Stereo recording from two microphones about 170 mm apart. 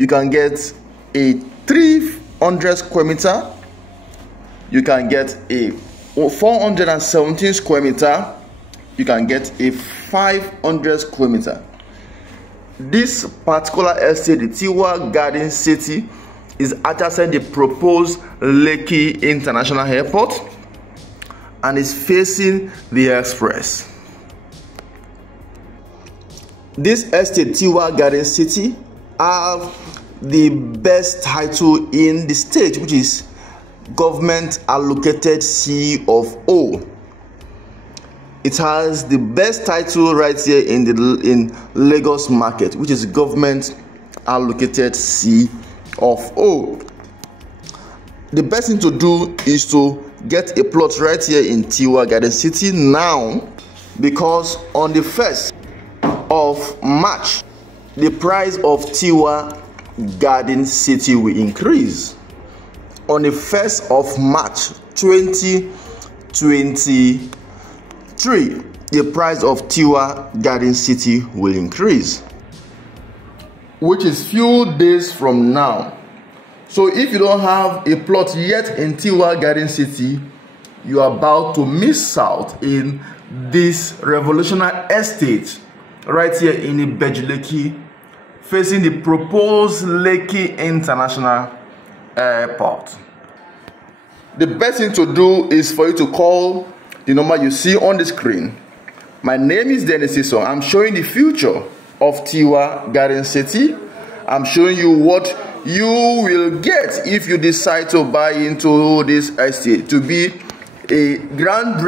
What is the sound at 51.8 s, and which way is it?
A man's voice, centre (ahead or behind).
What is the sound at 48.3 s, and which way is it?
Speech, 20° right (ahead or behind).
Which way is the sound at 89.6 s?
5° right (ahead or behind).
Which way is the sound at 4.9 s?
15° left (ahead or behind).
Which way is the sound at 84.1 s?
5° right (ahead or behind).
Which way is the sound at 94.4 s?
Centre (ahead or behind).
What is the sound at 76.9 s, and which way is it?
A man's voice, 20° left (ahead or behind).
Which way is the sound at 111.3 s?
25° left (ahead or behind).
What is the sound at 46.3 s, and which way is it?
A man's voice, 10° right (ahead or behind).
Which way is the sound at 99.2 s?
5° left (ahead or behind).